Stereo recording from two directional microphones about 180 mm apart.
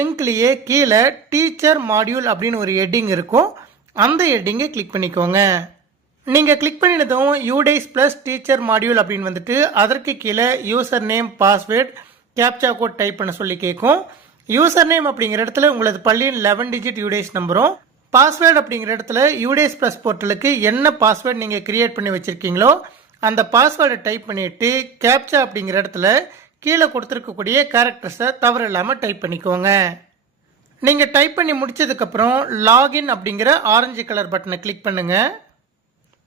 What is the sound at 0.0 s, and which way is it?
Speech, 15° right (ahead or behind).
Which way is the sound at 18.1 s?
15° right (ahead or behind).